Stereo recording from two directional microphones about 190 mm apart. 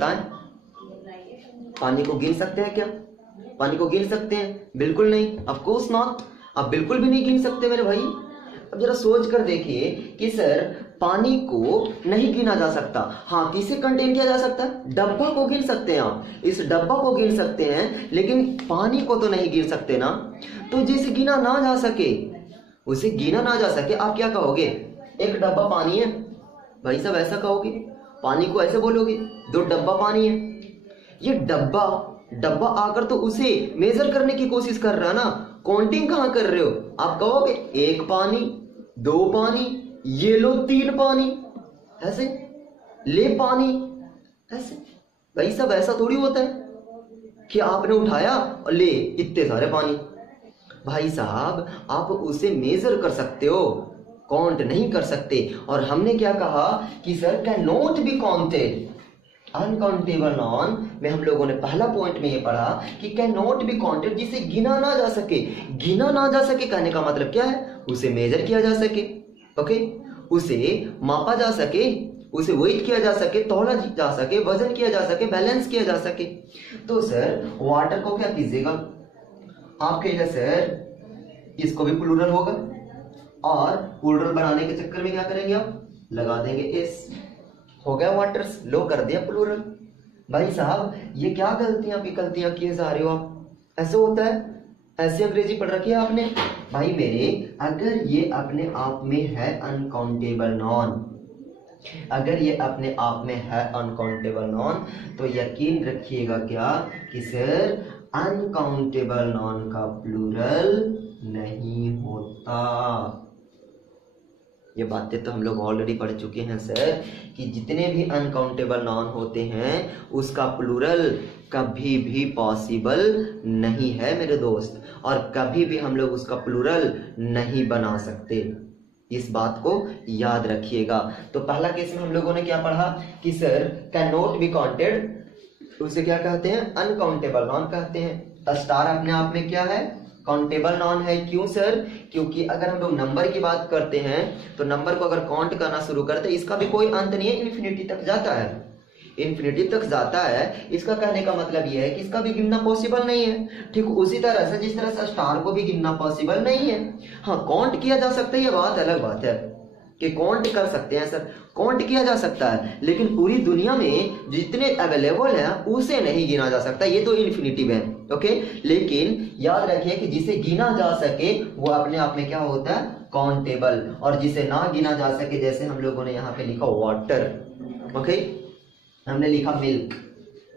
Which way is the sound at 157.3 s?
Centre (ahead or behind).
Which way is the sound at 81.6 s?
Centre (ahead or behind).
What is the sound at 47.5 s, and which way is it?
Speech, centre (ahead or behind).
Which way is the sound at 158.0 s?
5° left (ahead or behind).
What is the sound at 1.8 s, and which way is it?
A woman's voice, 15° left (ahead or behind).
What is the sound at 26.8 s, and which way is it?
A man's voice, 5° right (ahead or behind).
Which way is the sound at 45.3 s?
Centre (ahead or behind).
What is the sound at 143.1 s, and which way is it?
Speech, centre (ahead or behind).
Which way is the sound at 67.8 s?
Centre (ahead or behind).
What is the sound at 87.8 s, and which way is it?
A man's voice, 5° right (ahead or behind).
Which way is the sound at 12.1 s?
10° left (ahead or behind).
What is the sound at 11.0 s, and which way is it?
Speech, 5° right (ahead or behind).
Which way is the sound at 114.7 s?
10° right (ahead or behind).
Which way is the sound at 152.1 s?
Centre (ahead or behind).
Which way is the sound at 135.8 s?
25° right (ahead or behind).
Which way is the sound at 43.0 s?
10° left (ahead or behind).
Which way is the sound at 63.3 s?
Centre (ahead or behind).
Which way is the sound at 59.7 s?
5° right (ahead or behind).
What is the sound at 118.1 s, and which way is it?
A man's voice, 5° right (ahead or behind).